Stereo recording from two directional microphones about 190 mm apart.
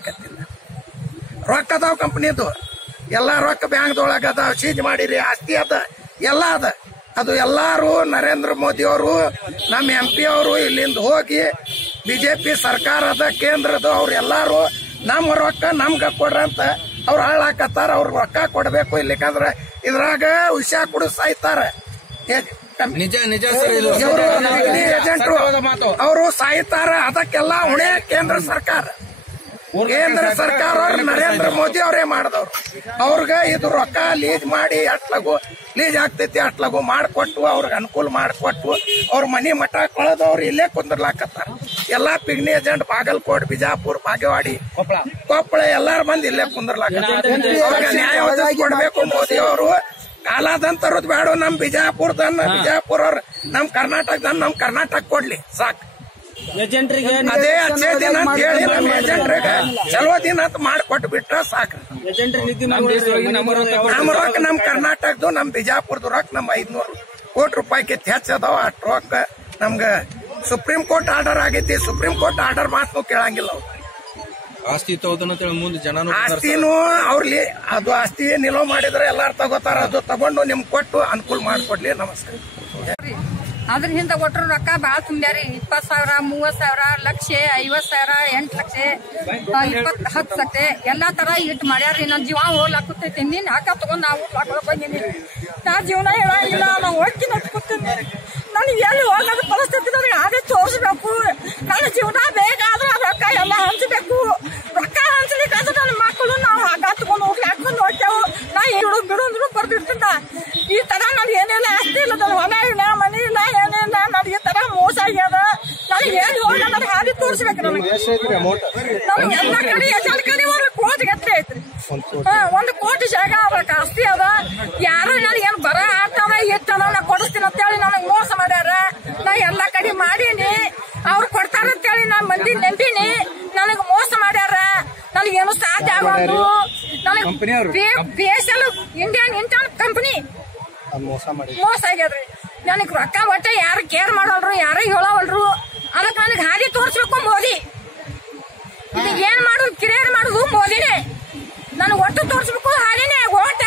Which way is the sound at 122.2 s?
10° left (ahead or behind).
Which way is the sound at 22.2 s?
15° left (ahead or behind).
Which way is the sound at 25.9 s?
10° left (ahead or behind).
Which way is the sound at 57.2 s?
Centre (ahead or behind).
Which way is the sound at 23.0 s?
50° left (ahead or behind).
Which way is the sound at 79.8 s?
25° left (ahead or behind).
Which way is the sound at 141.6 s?
10° left (ahead or behind).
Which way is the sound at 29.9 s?
10° left (ahead or behind).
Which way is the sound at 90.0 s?
15° left (ahead or behind).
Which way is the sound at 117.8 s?
40° left (ahead or behind).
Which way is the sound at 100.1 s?
10° left (ahead or behind).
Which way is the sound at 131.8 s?
5° left (ahead or behind).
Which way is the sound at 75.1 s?
45° left (ahead or behind).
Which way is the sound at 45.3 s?
Centre (ahead or behind).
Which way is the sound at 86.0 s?
5° left (ahead or behind).